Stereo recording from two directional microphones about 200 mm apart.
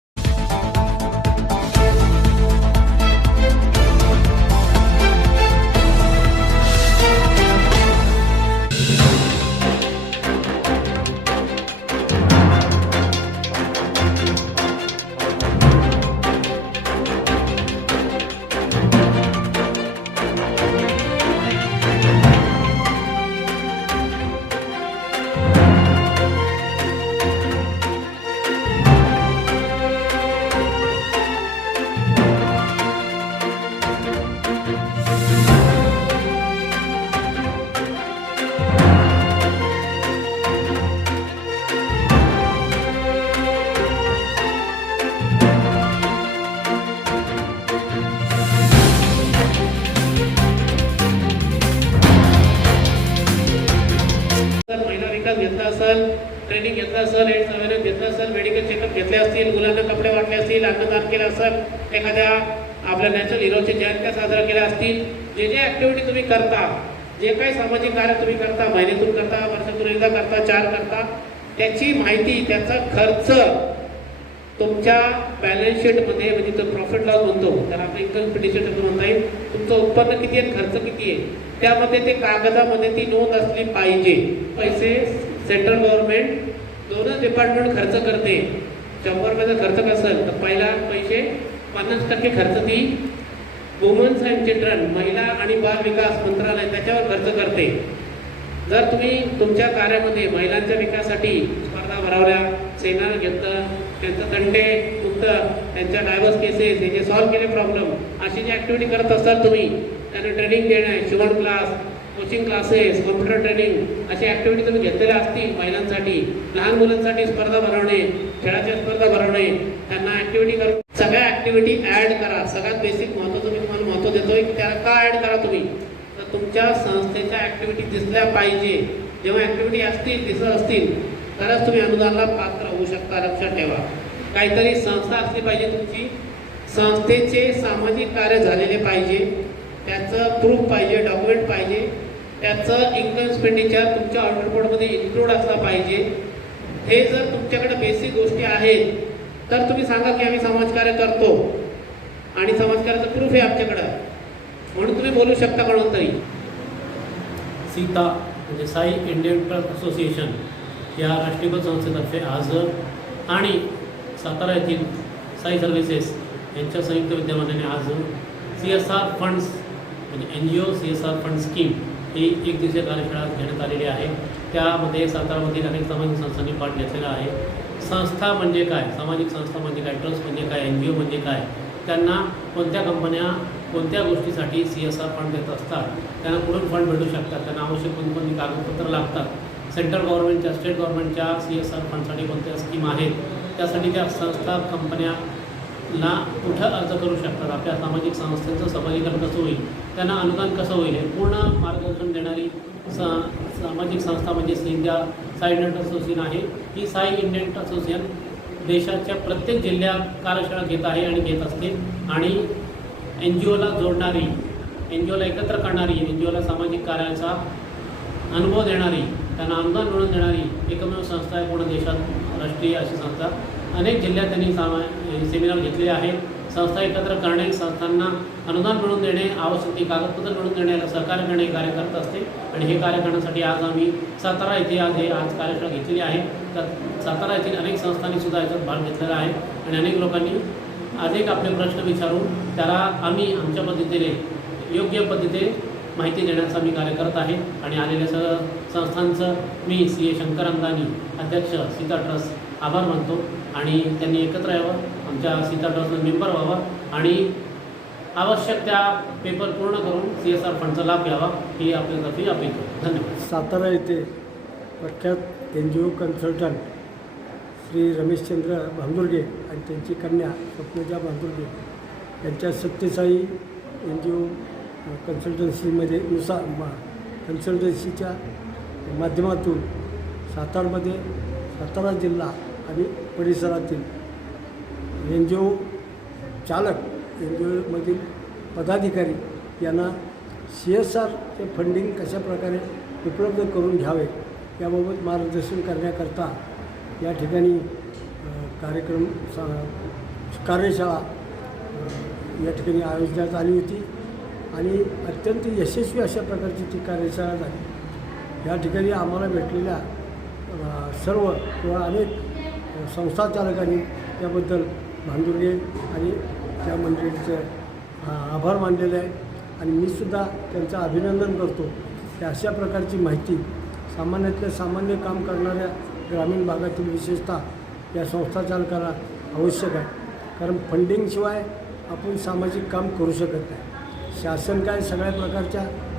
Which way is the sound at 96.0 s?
55° right (ahead or behind).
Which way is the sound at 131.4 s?
50° right (ahead or behind).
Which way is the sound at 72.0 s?
50° right (ahead or behind).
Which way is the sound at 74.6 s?
50° right (ahead or behind).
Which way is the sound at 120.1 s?
50° right (ahead or behind).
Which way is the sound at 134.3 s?
50° right (ahead or behind).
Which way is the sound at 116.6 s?
55° right (ahead or behind).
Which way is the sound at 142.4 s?
50° right (ahead or behind).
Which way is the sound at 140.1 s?
50° right (ahead or behind).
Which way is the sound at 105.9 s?
55° right (ahead or behind).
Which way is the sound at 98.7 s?
50° right (ahead or behind).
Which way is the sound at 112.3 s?
50° right (ahead or behind).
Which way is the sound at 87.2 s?
55° right (ahead or behind).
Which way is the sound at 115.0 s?
55° right (ahead or behind).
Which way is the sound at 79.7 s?
55° right (ahead or behind).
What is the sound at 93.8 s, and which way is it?
Speech, 55° right (ahead or behind).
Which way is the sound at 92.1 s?
55° right (ahead or behind).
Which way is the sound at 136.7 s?
55° right (ahead or behind).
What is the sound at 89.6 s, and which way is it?
Speech, 50° right (ahead or behind).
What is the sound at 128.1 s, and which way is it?
A man's voice, 55° right (ahead or behind).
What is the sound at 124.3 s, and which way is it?
Speech, 50° right (ahead or behind).